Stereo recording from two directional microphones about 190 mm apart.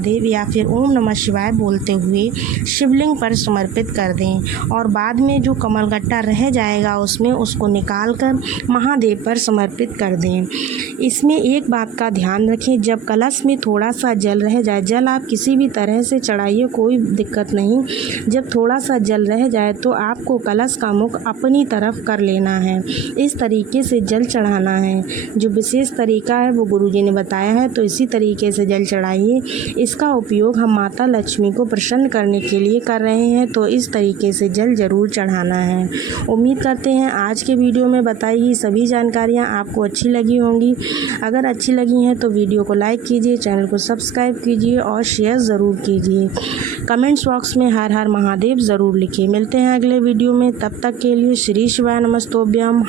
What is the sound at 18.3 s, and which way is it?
Speech, 40° right (ahead or behind).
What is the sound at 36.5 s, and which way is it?
Speech, 35° right (ahead or behind).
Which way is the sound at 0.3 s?
45° right (ahead or behind).